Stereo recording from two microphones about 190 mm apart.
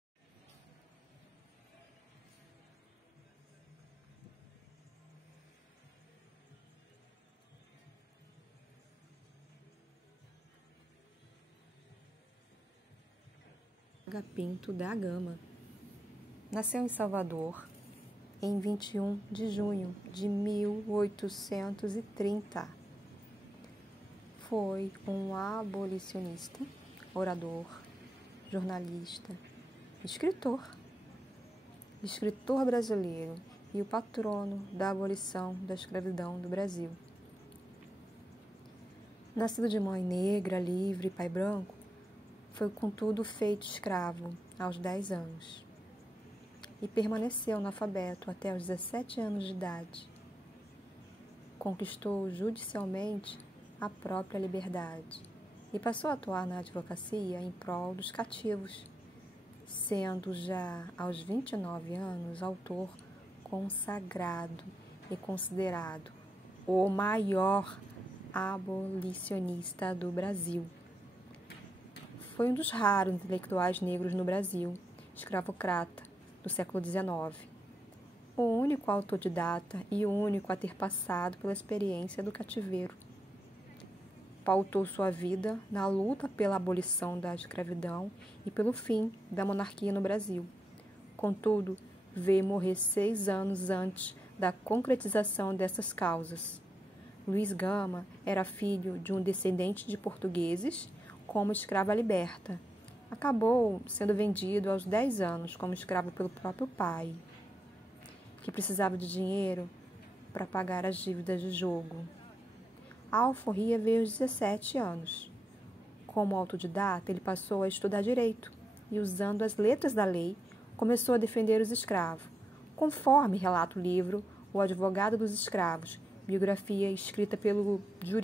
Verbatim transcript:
Pinto da Gama. Nasceu em Salvador em vinte e um de junho de mil oitocentos e trinta. Foi um abolicionista, orador, jornalista, escritor, escritor brasileiro e o patrono da abolição da escravidão do Brasil. Nascido de mãe negra, livre e pai branco, foi, contudo, feito escravo aos dez anos e permaneceu analfabeto até os dezessete anos de idade. Conquistou judicialmente a própria liberdade e passou a atuar na advocacia em prol dos cativos, sendo já aos vinte e nove anos autor consagrado e considerado o maior abolicionista do Brasil. Foi um dos raros intelectuais negros no Brasil, escravocrata, do século dezenove. O único autodidata e o único a ter passado pela experiência do cativeiro. Pautou sua vida na luta pela abolição da escravidão e pelo fim da monarquia no Brasil. Contudo, veio morrer seis anos antes da concretização dessas causas. Luiz Gama era filho de um descendente de portugueses como escrava liberta. Acabou sendo vendido aos dez anos como escravo pelo próprio pai, que precisava de dinheiro para pagar as dívidas de jogo. A alforria veio aos dezessete anos. Como autodidata, ele passou a estudar direito e, usando as letras da lei, começou a defender os escravos, conforme relata o livro O Advogado dos Escravos, biografia escrita pelo jurista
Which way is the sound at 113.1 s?
10° left (ahead or behind).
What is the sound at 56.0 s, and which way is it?
A woman's voice, 5° left (ahead or behind).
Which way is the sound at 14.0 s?
5° right (ahead or behind).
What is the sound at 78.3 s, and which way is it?
A woman's voice, 10° left (ahead or behind).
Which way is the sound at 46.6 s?
25° left (ahead or behind).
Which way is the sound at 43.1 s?
25° left (ahead or behind).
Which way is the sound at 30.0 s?
Centre (ahead or behind).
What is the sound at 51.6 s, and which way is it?
A woman's voice, 10° left (ahead or behind).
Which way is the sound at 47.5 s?
5° left (ahead or behind).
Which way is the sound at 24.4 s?
5° left (ahead or behind).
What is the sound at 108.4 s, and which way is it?
A woman's voice, 10° left (ahead or behind).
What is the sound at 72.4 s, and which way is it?
A woman's voice, 10° left (ahead or behind).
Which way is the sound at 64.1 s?
5° left (ahead or behind).